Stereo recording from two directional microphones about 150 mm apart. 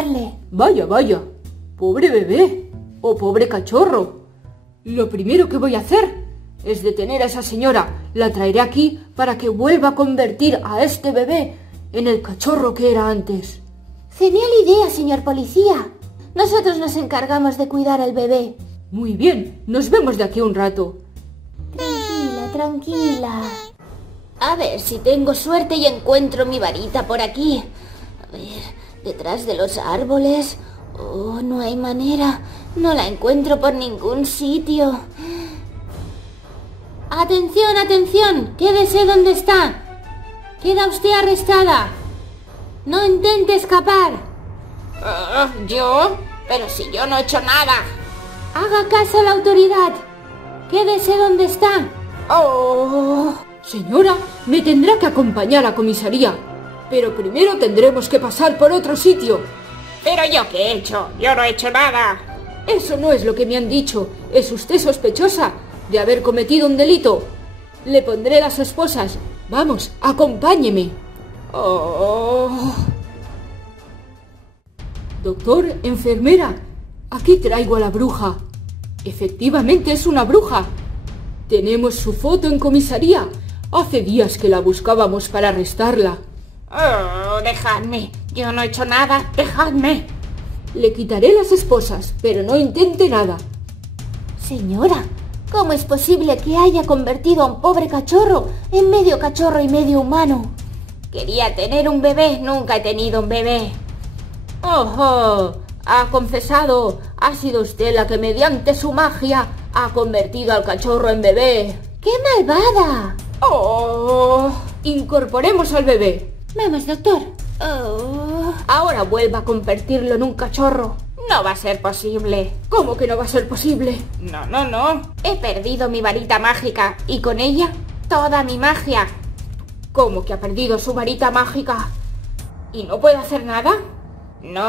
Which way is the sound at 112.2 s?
10° right (ahead or behind).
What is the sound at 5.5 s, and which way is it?
Speech, 15° right (ahead or behind).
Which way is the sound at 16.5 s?
20° right (ahead or behind).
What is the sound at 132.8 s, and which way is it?
A woman's voice, 5° right (ahead or behind).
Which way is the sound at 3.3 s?
15° right (ahead or behind).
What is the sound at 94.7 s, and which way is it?
A woman's voice, 5° right (ahead or behind).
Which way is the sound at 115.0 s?
10° right (ahead or behind).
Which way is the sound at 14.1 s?
15° right (ahead or behind).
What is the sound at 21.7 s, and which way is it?
Music, centre (ahead or behind).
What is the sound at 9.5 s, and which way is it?
Speech, centre (ahead or behind).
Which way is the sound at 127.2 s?
15° right (ahead or behind).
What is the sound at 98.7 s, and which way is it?
A woman's voice, 15° right (ahead or behind).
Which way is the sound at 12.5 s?
Centre (ahead or behind).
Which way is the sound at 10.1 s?
15° right (ahead or behind).